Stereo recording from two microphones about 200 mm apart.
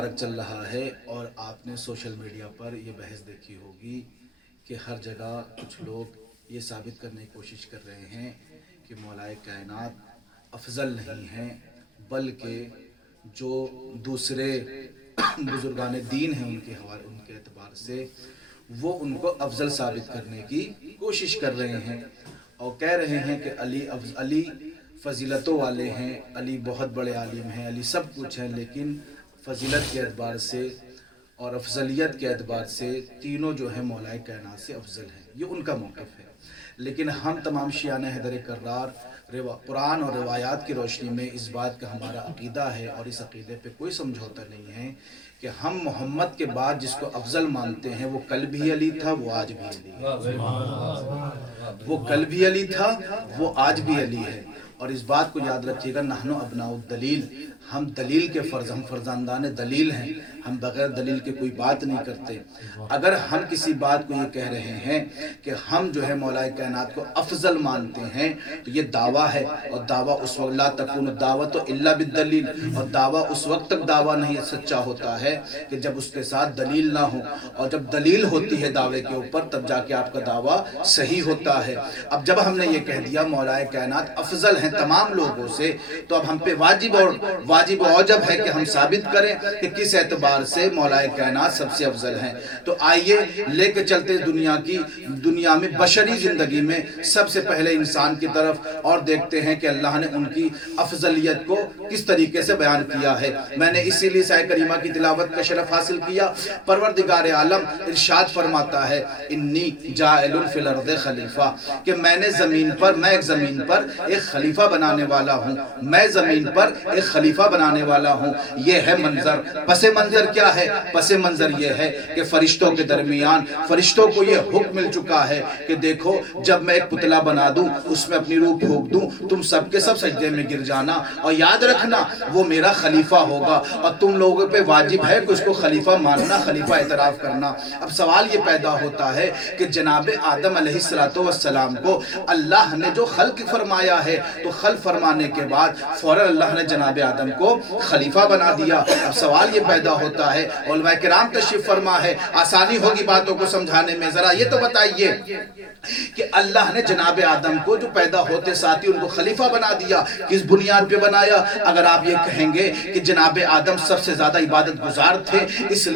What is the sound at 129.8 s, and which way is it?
A man's voice, 55° right (ahead or behind).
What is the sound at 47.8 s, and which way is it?
A man's voice, 55° right (ahead or behind).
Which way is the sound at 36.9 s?
55° right (ahead or behind).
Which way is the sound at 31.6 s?
55° right (ahead or behind).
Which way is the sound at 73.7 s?
50° right (ahead or behind).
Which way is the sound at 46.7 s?
25° right (ahead or behind).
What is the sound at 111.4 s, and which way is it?
A man's voice, 55° right (ahead or behind).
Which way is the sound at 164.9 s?
55° right (ahead or behind).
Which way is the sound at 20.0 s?
55° right (ahead or behind).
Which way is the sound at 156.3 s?
55° right (ahead or behind).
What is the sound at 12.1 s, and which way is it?
A man's voice, 55° right (ahead or behind).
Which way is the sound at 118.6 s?
50° right (ahead or behind).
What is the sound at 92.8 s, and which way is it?
A man's voice, 55° right (ahead or behind).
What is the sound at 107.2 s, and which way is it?
A man's voice, 55° right (ahead or behind).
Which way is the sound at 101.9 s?
55° right (ahead or behind).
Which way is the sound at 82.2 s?
50° right (ahead or behind).